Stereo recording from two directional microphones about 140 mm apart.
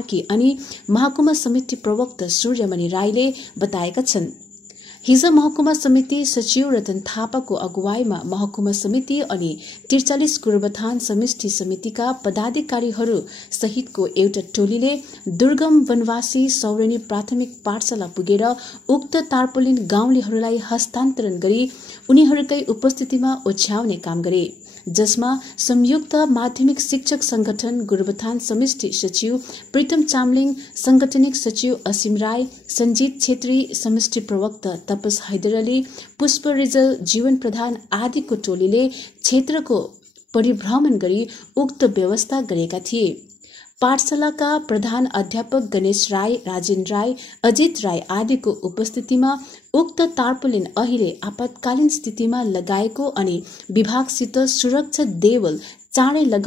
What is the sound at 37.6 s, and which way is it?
Speech, 40° left (ahead or behind).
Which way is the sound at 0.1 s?
40° left (ahead or behind).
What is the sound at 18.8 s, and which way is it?
Speech, 35° left (ahead or behind).